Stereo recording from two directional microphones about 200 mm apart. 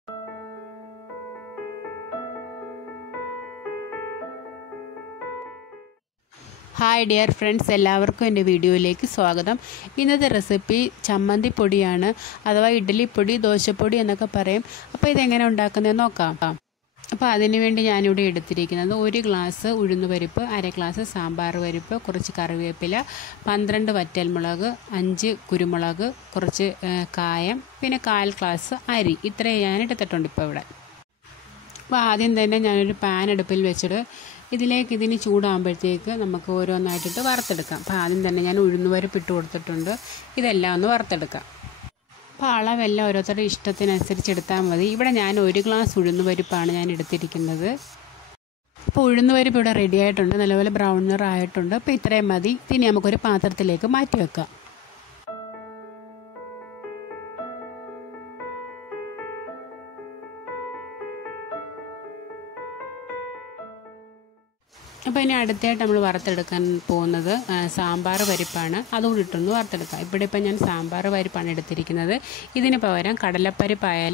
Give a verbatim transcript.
Hi dear friends, എല്ലാവർക്കും എൻ്റെ വീഡിയോയിലേക്ക് സ്വാഗതം. ഇന്നത്തെ റെസിപ്പി ചമ്മന്തിപ്പൊടിയാണ്, അഥവാ ഇഡ്ഡലിപ്പൊടി, ദോശപ്പൊടി എന്നൊക്കെ പറയും. അപ്പോൾ ഇതെങ്ങനെ ഉണ്ടാക്കുന്നതെന്ന് നോക്കാം. അപ്പോൾ അതിനുവേണ്ടി ഞാനിവിടെ എടുത്തിരിക്കുന്നത് ഒരു ഗ്ലാസ് ഉഴുന്നുപരിപ്പ്, അര ഗ്ലാസ് സാമ്പാർ പരിപ്പ്, കുറച്ച് കറിവേപ്പില, പന്ത്രണ്ട് വറ്റൽമുളക്, അഞ്ച് കുരുമുളക്, കുറച്ച് കായം, പിന്നെ കാൽ ഗ്ലാസ് അരി. ഇത്രയും ഞാൻ എടുത്തിട്ടുണ്ട് ഇപ്പോൾ ഇവിടെ. അപ്പോൾ ആദ്യം തന്നെ ഞാനൊരു പാൻ അടുപ്പിൽ വെച്ചിട്ട് ഇതിലേക്ക് ഇതിന് ചൂടാകുമ്പോഴത്തേക്ക് നമുക്ക് ഓരോന്നായിട്ടിട്ട് വറുത്തെടുക്കാം. അപ്പോൾ ആദ്യം തന്നെ ഞാൻ ഉഴുന്നുപരിപ്പ് ഇട്ട് കൊടുത്തിട്ടുണ്ട്. ഇതെല്ലാം ഒന്ന് വറുത്തെടുക്കാം. അപ്പോൾ അളവെല്ലാം ഓരോരുത്തരുടെ ഇഷ്ടത്തിനനുസരിച്ച് എടുത്താൽ മതി. ഇവിടെ ഞാൻ ഒരു ഗ്ലാസ് ഉഴുന്നുപരിപ്പാണ് ഞാൻ എടുത്തിരിക്കുന്നത്. അപ്പോൾ ഉഴുന്നുപരിപ്പ് ഇവിടെ റെഡി ആയിട്ടുണ്ട്, നല്ലപോലെ ബ്രൗൺ നിറം ആയിട്ടുണ്ട്. അപ്പോൾ ഇത്രയും മതി. ഇനി നമുക്കൊരു പാത്രത്തിലേക്ക് മാറ്റി വെക്കാം. അപ്പോൾ ഇനി അടുത്തായിട്ട് നമ്മൾ വറുത്തെടുക്കാൻ പോകുന്നത് സാമ്പാർ പരിപ്പാണ്. അതുകൂടി ഇട്ടൊന്ന് വറുത്തെടുക്കാം. ഇവിടെ ഇപ്പം ഞാൻ സാമ്പാർ പരിപ്പാണ് എടുത്തിരിക്കുന്നത്. ഇതിന് പകരം കടലപ്പരിപ്പായാലും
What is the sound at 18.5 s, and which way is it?
A woman's voice, 45° left (ahead or behind).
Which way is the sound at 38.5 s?
40° left (ahead or behind).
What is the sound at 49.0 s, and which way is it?
A man's voice, 40° left (ahead or behind).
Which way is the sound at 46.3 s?
45° left (ahead or behind).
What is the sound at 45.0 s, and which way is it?
Speech, 50° left (ahead or behind).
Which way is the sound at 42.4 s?
35° left (ahead or behind).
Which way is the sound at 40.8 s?
35° left (ahead or behind).